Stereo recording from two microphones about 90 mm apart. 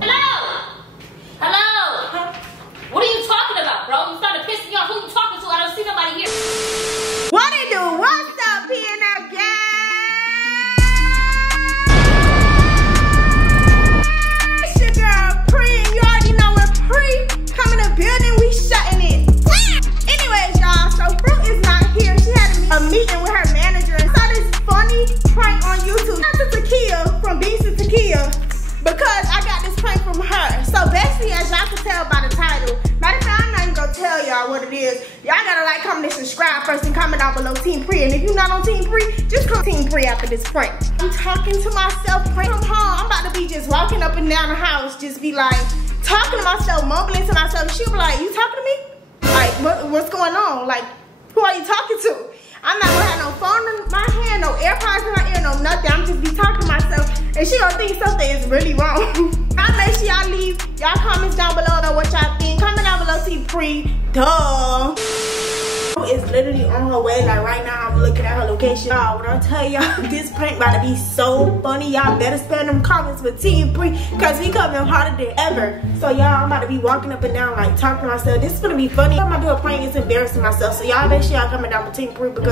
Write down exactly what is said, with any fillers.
Hello? Hello? What are you talking about, bro? You started pissing me off. Who you talking to? I don't see nobody here. What it do? What's up, P N F gang? It's your girl, Pre, and you already know we're Pre. Come in the building, we shutting it. Anyways, y'all, so Fruit is not here. She had a meeting with her manager and saw this funny prank on YouTube. Shout out to Takia from Beans to Takia because I got this prank from her. So basically, as y'all can tell by the title, matter of fact, I'm not even gonna tell y'all what it is. Y'all gotta like, comment, and subscribe first and comment down below Team Pre. And if you're not on Team Pre, just come Team Pre after this prank. I'm talking to myself, prank from home. I'm about to be just walking up and down the house, just be like, talking to myself, mumbling to myself. She'll be like, you talking to me? Like, what, what's going on? Like, who are you talking to? I'm not gonna have no phone in my hand, no AirPods in my ear, no nothing. I'm just be talking to myself, and she gonna think something is really wrong. I'll make sure y'all leave y'all comments down below know what y'all think. Comment down below, Team Pre. Duh. Is literally on her way. Like right now, I'm looking at her location. Oh, when I tell y'all, this prank about to be so funny. Y'all better spam them comments with Team Pre, cause we coming harder than ever. So y'all, I'm about to be walking up and down, like talking to myself. This is gonna be funny. I'm gonna do a prank. It's embarrassing myself. So y'all make sure y'all comment down with Team Pre because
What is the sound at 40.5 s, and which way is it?
Speech, centre (ahead or behind).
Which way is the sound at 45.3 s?
Centre (ahead or behind).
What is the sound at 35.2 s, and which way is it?
A woman's voice, 10° left (ahead or behind).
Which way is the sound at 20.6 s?
Centre (ahead or behind).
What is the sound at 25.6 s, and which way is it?
Music, centre (ahead or behind).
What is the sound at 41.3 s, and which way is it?
Music, centre (ahead or behind).